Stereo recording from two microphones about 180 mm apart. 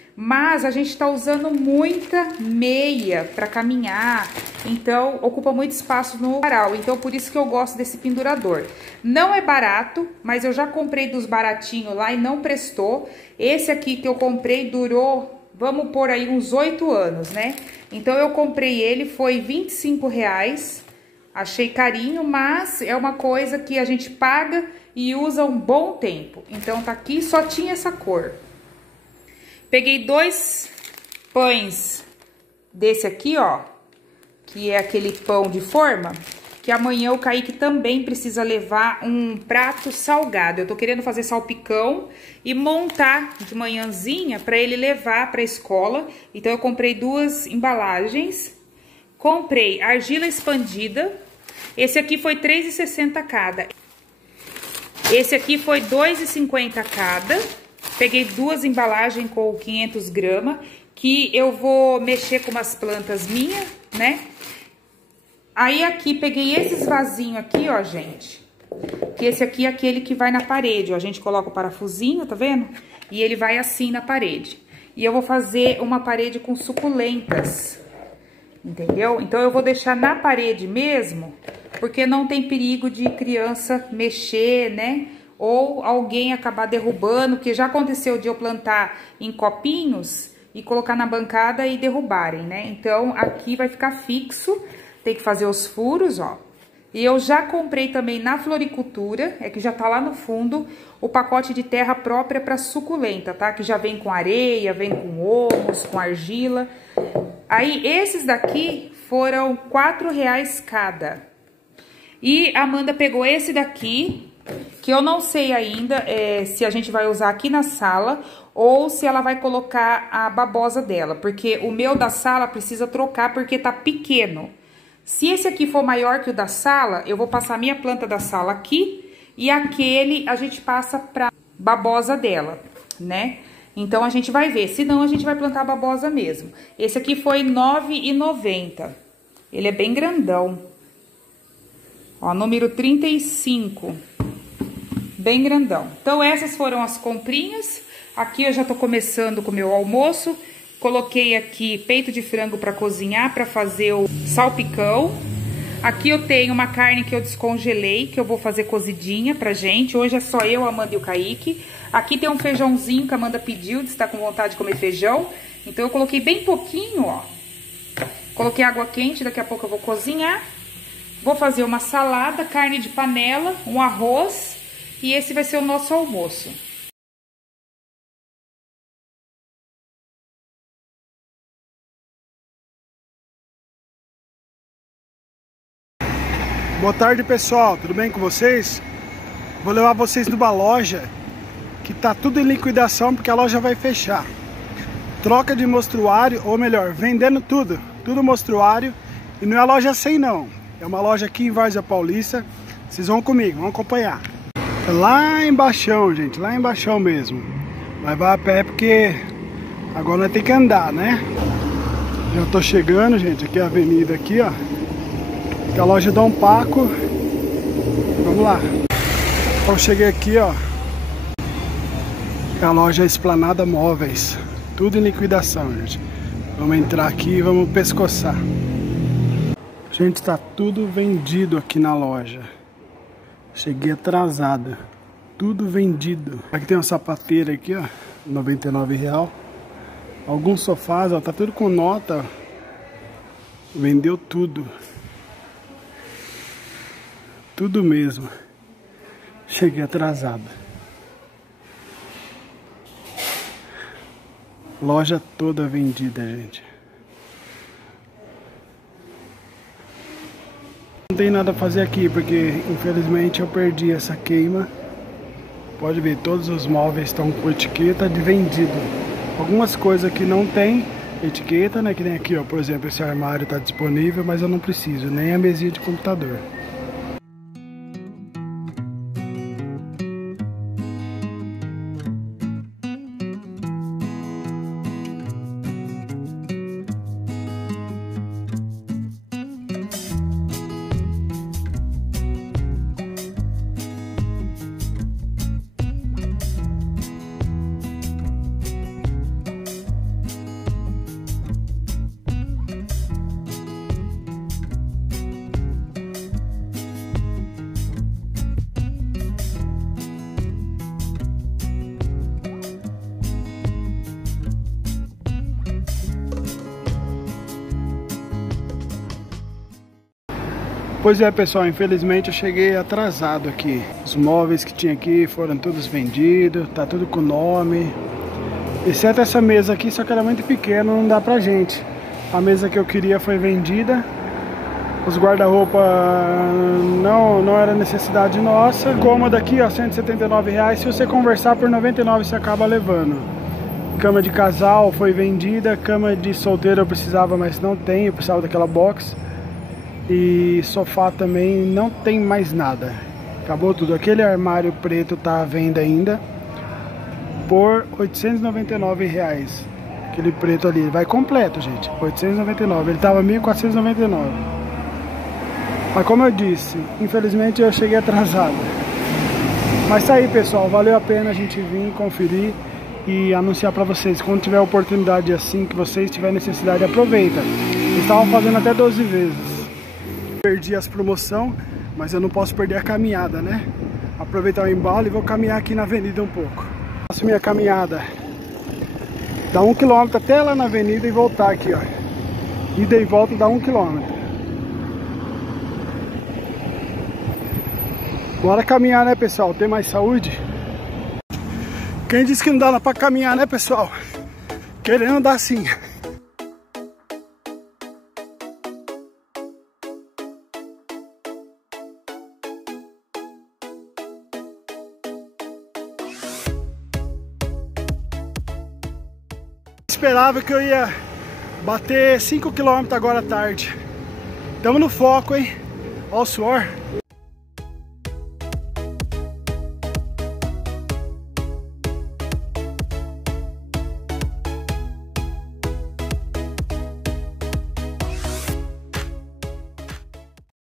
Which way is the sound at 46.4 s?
Centre (ahead or behind).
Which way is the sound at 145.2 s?
20° right (ahead or behind).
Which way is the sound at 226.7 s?
5° left (ahead or behind).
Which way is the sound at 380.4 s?
15° right (ahead or behind).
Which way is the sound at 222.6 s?
15° left (ahead or behind).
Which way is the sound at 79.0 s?
10° right (ahead or behind).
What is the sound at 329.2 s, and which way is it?
Speech, 10° right (ahead or behind).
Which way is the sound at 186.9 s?
15° right (ahead or behind).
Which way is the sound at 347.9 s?
5° right (ahead or behind).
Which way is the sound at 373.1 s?
5° right (ahead or behind).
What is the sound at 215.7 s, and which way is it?
Speech, centre (ahead or behind).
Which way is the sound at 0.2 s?
10° right (ahead or behind).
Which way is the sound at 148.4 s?
20° right (ahead or behind).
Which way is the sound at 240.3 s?
25° right (ahead or behind).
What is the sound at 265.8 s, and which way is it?
Speech, 5° right (ahead or behind).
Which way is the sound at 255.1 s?
5° right (ahead or behind).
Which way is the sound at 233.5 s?
15° right (ahead or behind).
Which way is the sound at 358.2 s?
5° right (ahead or behind).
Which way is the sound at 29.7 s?
Centre (ahead or behind).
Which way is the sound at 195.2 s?
10° right (ahead or behind).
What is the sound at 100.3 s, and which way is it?
A woman's voice, 5° right (ahead or behind).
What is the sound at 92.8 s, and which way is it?
A woman's voice, 10° right (ahead or behind).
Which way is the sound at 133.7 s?
5° right (ahead or behind).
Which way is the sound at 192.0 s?
10° right (ahead or behind).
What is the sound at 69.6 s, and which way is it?
A woman's voice, centre (ahead or behind).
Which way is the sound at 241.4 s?
Centre (ahead or behind).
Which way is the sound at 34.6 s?
Centre (ahead or behind).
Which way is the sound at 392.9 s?
10° right (ahead or behind).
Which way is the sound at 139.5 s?
10° right (ahead or behind).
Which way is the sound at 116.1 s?
Centre (ahead or behind).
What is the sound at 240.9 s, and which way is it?
Speech, 15° right (ahead or behind).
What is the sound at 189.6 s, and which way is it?
Speech, 10° right (ahead or behind).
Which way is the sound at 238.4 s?
20° right (ahead or behind).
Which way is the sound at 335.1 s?
10° right (ahead or behind).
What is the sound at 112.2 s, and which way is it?
A woman's voice, 10° right (ahead or behind).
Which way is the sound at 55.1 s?
Centre (ahead or behind).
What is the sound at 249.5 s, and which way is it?
Speech, 10° right (ahead or behind).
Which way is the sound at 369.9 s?
15° right (ahead or behind).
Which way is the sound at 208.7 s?
10° right (ahead or behind).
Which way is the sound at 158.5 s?
10° right (ahead or behind).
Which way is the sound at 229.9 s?
15° right (ahead or behind).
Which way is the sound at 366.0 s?
5° right (ahead or behind).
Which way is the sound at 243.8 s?
5° right (ahead or behind).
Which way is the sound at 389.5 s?
15° right (ahead or behind).